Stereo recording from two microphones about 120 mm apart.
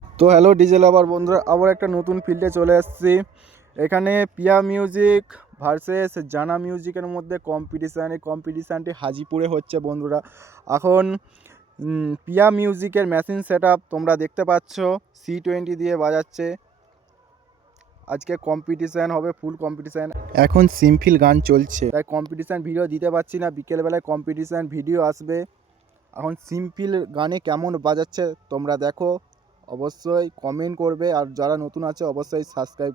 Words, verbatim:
তো hello DJ লাভার বন্ধুরা, আবার একটা নতুন ফিল্ডে চলে আসছি। এখানে পিয়া মিউজিক ভার্সেস জানা মিউজিকের মধ্যে কম্পিটিশান। এই কম্পিটিশানটি হাজিপুরে হচ্ছে বন্ধুরা। এখন পিয়া মিউজিকের মেশিন সেট আপ তোমরা দেখতে পাচ্ছ, সি টোয়েন্টি দিয়ে বাজাচ্ছে। আজকে কম্পিটিশান হবে, ফুল কম্পিটিশান। এখন সিম্পল গান চলছে, তাই কম্পিটিশান ভিডিও দিতে পারছি না। বিকেলবেলায় কম্পিটিশান ভিডিও আসবে। এখন সিম্পল গানে কেমন বাজাচ্ছে তোমরা দেখো, অবশ্যই কমেন্ট করবে, আর যারা নতুন আছে অবশ্যই সাবস্ক্রাইব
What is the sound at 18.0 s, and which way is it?
Speech, 10° right (ahead or behind).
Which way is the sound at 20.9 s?
85° right.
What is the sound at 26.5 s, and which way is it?
Speech, 25° right (ahead or behind).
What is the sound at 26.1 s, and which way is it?
Speech, 15° right (ahead or behind).